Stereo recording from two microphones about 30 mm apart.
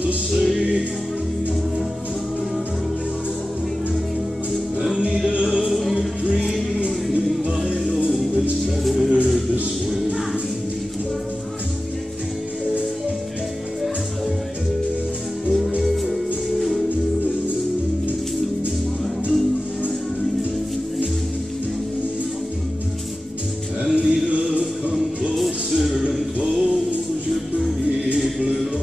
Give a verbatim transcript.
to see. Anita, you're dreaming, I know it's better this way. Anita, come closer and close your pretty blue eyes.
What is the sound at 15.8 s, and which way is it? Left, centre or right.
Music, centre.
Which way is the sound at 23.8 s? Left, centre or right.
Right.